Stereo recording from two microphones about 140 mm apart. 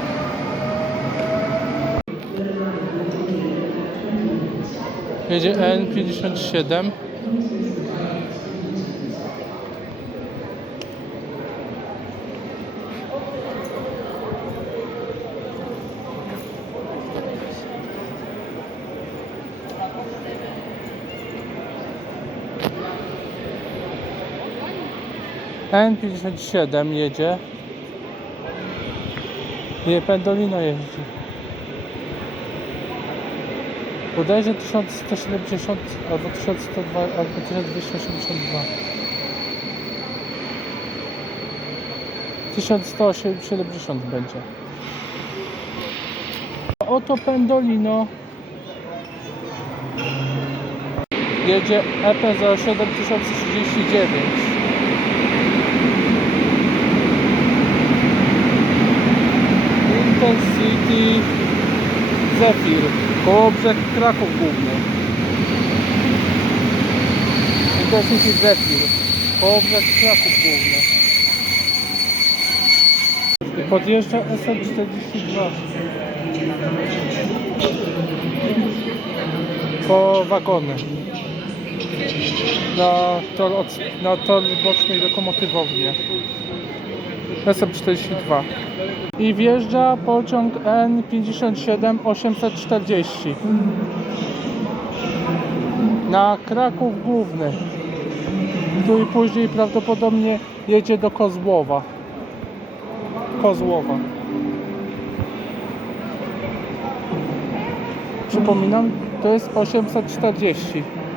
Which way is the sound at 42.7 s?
25° left (ahead or behind).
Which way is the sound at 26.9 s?
40° left (ahead or behind).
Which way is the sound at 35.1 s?
65° left (ahead or behind).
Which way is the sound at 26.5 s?
25° left (ahead or behind).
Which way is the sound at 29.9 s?
20° left (ahead or behind).